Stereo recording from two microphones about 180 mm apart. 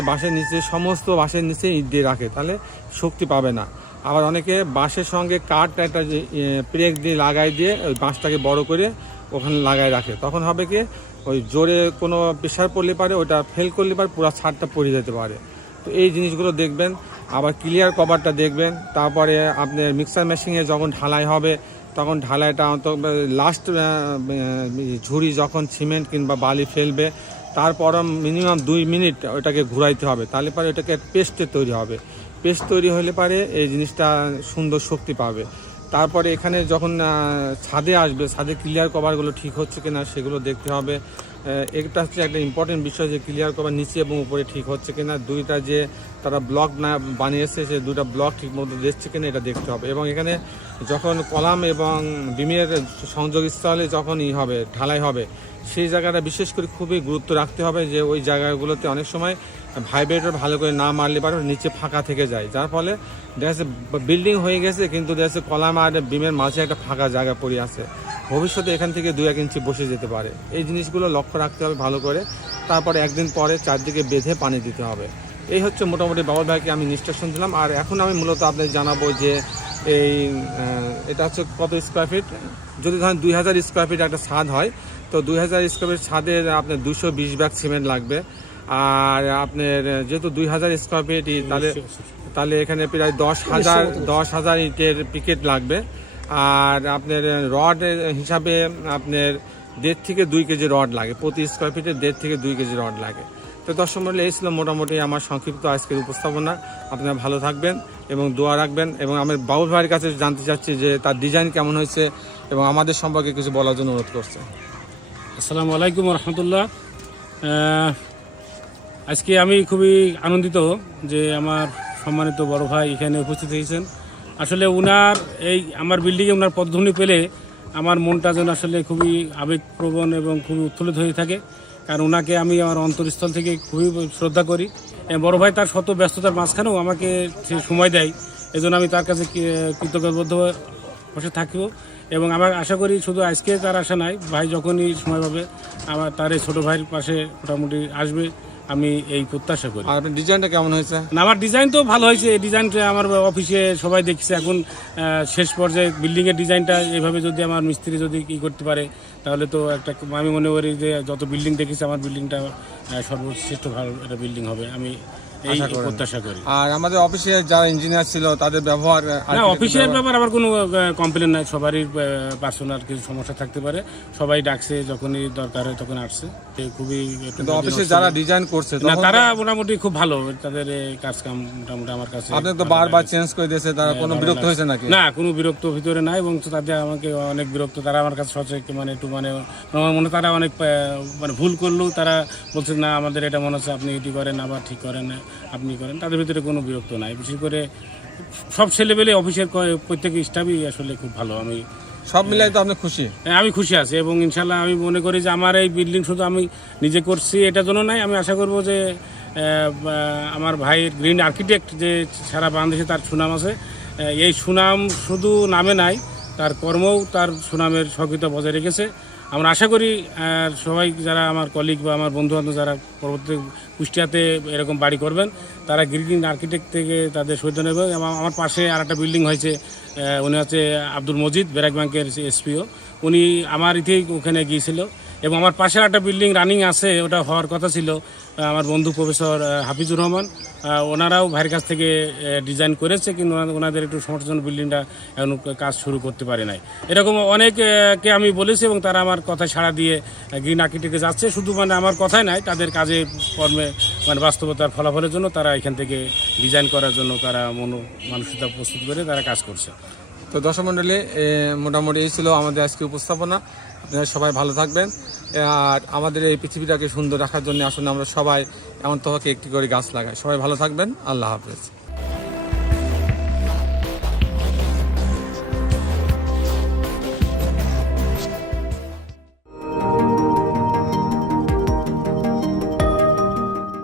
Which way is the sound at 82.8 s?
15° right (ahead or behind).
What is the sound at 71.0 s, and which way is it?
Speech, 50° right (ahead or behind).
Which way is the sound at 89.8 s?
10° right (ahead or behind).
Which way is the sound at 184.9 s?
5° left (ahead or behind).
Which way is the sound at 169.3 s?
Centre (ahead or behind).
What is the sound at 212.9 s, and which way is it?
Speech, centre (ahead or behind).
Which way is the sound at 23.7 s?
50° right (ahead or behind).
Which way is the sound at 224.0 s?
5° left (ahead or behind).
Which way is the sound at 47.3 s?
45° right (ahead or behind).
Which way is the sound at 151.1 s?
5° left (ahead or behind).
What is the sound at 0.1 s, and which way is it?
A man's voice, 45° right (ahead or behind).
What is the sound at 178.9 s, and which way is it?
A man's voice, 5° left (ahead or behind).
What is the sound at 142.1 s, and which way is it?
A man's voice, 5° left (ahead or behind).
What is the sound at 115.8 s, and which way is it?
Speech, 5° left (ahead or behind).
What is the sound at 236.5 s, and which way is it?
A man's voice, centre (ahead or behind).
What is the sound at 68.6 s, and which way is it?
Speech, 45° right (ahead or behind).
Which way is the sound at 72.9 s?
50° right (ahead or behind).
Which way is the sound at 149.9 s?
25° right (ahead or behind).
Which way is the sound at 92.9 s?
10° right (ahead or behind).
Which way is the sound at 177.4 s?
25° right (ahead or behind).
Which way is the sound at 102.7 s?
15° right (ahead or behind).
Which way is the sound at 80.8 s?
20° right (ahead or behind).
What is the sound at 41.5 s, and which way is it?
Speech, 45° right (ahead or behind).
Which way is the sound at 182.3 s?
20° right (ahead or behind).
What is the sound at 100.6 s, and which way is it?
Speech, 10° right (ahead or behind).